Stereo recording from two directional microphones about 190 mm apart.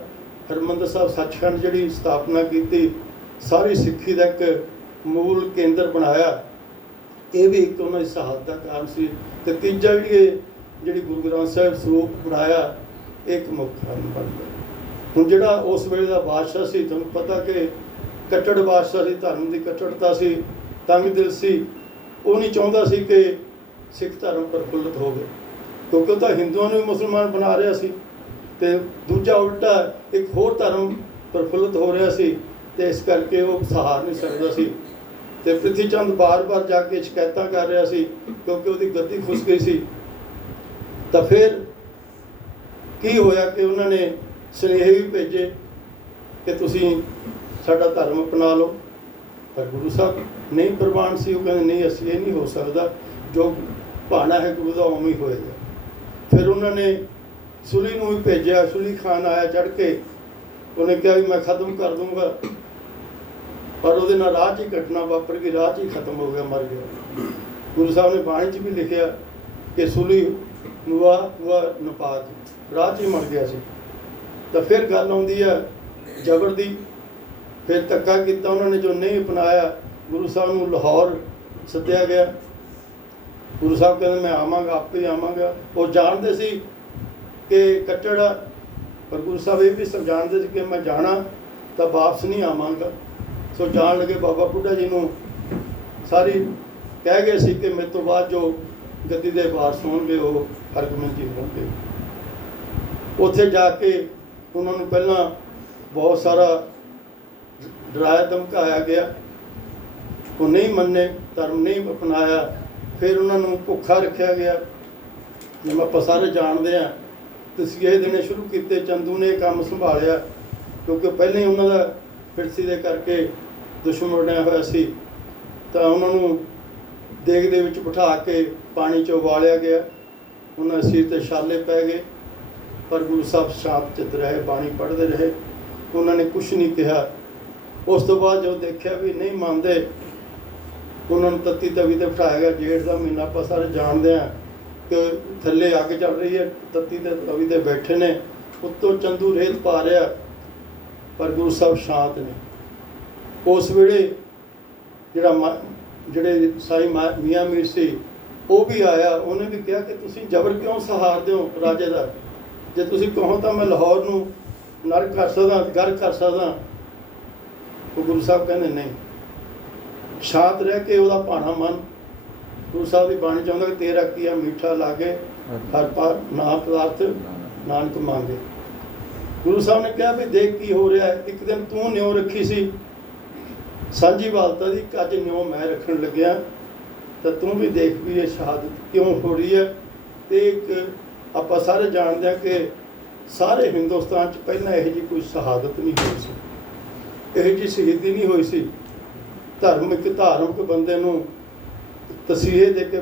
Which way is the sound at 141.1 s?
45° right (ahead or behind).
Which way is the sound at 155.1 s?
45° right (ahead or behind).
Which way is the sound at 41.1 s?
45° right (ahead or behind).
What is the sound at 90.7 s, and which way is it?
A man's voice, 45° right (ahead or behind).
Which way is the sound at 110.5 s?
45° right (ahead or behind).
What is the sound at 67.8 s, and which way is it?
A man's voice, 45° right (ahead or behind).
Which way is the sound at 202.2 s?
45° right (ahead or behind).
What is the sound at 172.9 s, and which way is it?
A man's voice, 45° right (ahead or behind).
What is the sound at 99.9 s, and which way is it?
A man's voice, 50° right (ahead or behind).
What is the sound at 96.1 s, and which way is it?
A man's voice, 45° right (ahead or behind).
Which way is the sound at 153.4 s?
45° right (ahead or behind).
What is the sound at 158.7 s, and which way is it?
A man's voice, 45° right (ahead or behind).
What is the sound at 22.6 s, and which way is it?
A man's voice, 45° right (ahead or behind).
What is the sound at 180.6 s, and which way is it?
Speech, 45° right (ahead or behind).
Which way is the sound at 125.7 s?
45° right (ahead or behind).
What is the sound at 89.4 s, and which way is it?
A man's voice, 45° right (ahead or behind).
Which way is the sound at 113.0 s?
45° right (ahead or behind).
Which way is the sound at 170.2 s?
45° right (ahead or behind).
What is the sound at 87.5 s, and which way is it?
A man's voice, 45° right (ahead or behind).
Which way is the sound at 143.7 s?
45° right (ahead or behind).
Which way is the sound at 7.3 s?
45° right (ahead or behind).